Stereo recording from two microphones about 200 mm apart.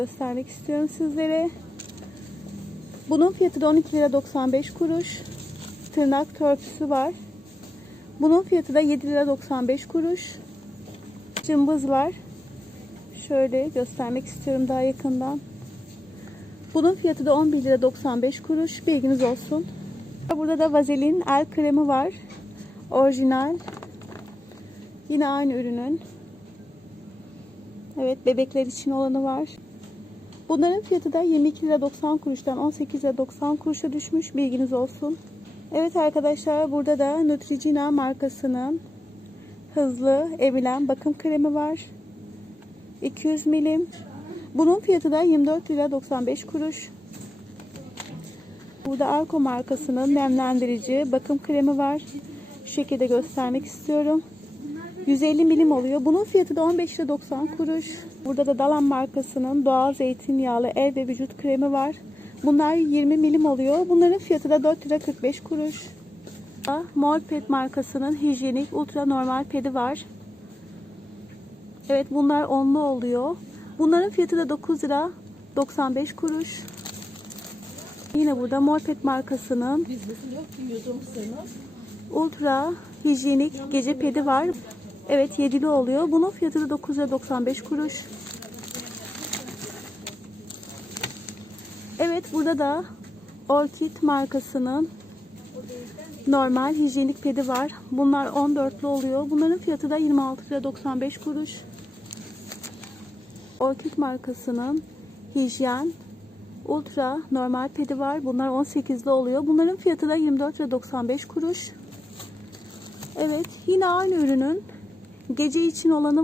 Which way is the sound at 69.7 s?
10° left (ahead or behind).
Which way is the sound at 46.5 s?
10° left (ahead or behind).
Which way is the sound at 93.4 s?
15° left (ahead or behind).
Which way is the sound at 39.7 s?
10° left (ahead or behind).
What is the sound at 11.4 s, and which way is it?
Speech, 10° left (ahead or behind).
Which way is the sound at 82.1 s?
15° left (ahead or behind).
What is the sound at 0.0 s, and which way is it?
Speech, 10° left (ahead or behind).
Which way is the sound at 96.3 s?
15° left (ahead or behind).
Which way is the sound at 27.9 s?
10° left (ahead or behind).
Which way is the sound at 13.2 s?
10° left (ahead or behind).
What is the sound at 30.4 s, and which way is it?
Speech, 20° left (ahead or behind).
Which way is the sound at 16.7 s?
20° left (ahead or behind).